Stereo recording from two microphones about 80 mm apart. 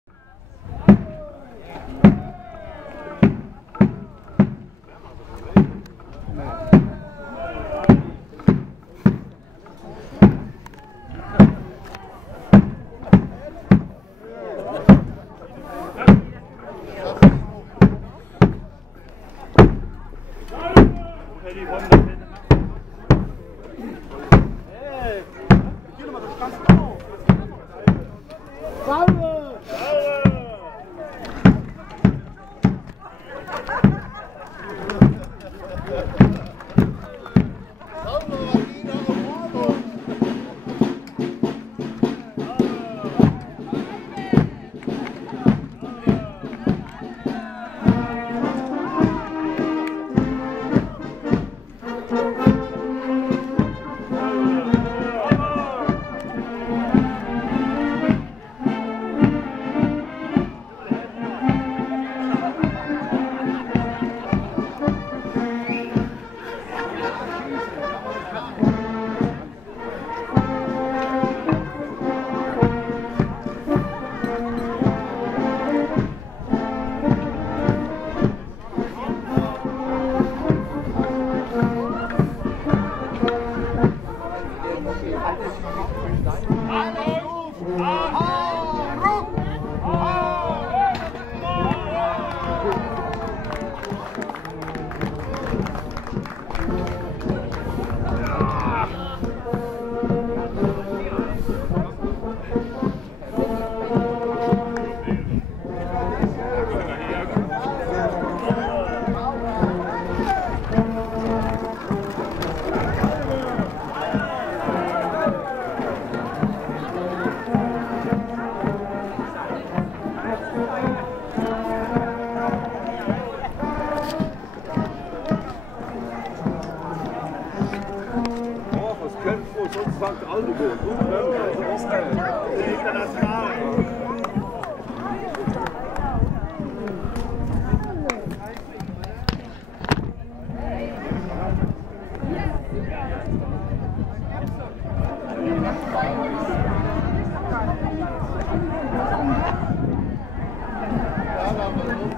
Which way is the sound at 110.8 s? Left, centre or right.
Left.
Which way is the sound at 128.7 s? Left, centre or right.
Centre.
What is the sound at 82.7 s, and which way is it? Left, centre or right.
Music, left.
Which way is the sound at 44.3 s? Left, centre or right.
Centre.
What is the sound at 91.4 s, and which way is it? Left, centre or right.
Run, centre.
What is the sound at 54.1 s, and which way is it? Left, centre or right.
Music, centre.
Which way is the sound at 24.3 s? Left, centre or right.
Left.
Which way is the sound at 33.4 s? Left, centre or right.
Right.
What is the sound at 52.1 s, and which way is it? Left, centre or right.
Brass instrument, left.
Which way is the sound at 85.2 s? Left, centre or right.
Right.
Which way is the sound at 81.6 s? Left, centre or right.
Centre.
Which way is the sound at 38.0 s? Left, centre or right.
Left.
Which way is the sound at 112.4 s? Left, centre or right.
Left.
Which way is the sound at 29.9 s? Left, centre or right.
Left.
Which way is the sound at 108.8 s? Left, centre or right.
Left.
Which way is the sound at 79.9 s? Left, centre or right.
Centre.